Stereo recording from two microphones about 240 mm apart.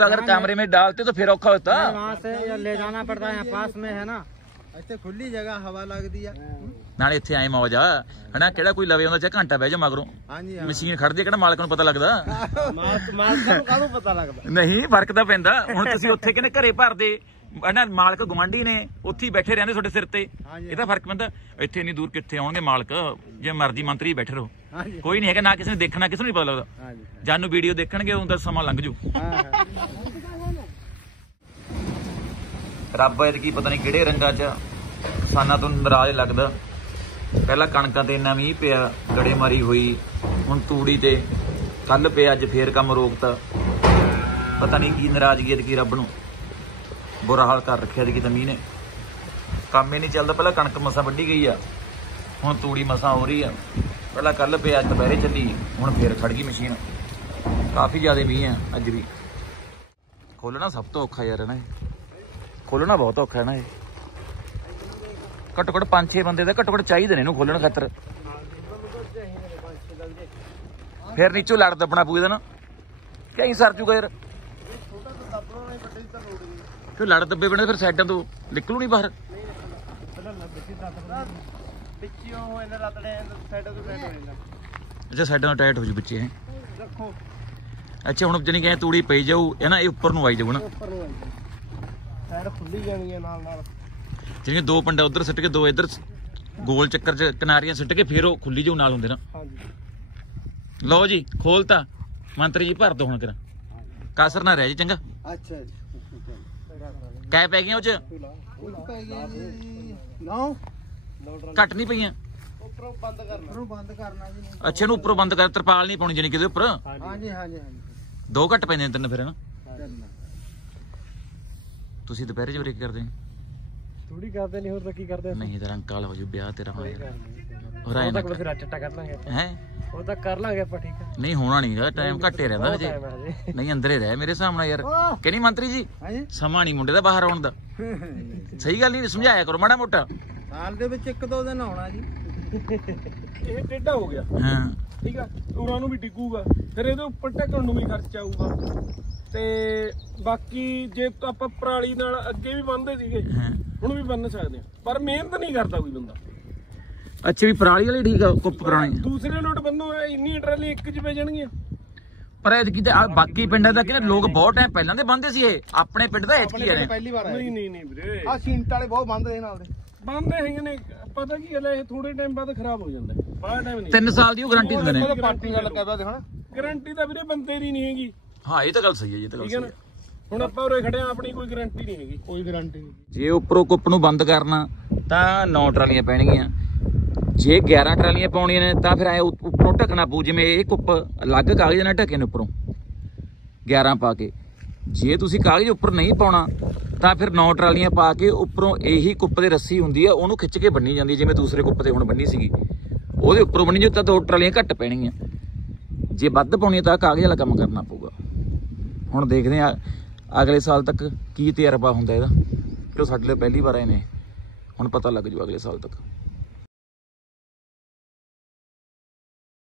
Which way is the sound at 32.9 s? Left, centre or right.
Centre.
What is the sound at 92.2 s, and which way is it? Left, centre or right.
A man's voice, centre.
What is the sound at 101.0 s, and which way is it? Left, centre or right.
A man's voice, left.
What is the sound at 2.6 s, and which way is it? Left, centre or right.
A man's voice, centre.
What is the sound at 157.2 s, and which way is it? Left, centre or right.
A man's voice, centre.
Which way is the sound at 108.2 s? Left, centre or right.
Left.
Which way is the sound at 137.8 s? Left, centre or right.
Centre.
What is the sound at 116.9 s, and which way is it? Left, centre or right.
Speech, left.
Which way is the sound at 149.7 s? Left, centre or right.
Centre.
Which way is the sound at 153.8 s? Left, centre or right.
Centre.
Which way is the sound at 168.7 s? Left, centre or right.
Centre.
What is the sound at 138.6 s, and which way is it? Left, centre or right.
A man's voice, centre.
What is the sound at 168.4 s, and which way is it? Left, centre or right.
Speech, left.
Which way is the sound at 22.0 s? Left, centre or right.
Centre.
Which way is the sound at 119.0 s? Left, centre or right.
Left.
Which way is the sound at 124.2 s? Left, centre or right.
Centre.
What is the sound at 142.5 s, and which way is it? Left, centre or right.
Speech, left.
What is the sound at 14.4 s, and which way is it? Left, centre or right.
Speech, centre.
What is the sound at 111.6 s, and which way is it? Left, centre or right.
Speech, centre.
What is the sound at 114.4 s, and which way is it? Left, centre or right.
Speech, centre.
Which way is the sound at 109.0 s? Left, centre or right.
Left.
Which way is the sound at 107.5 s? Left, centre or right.
Centre.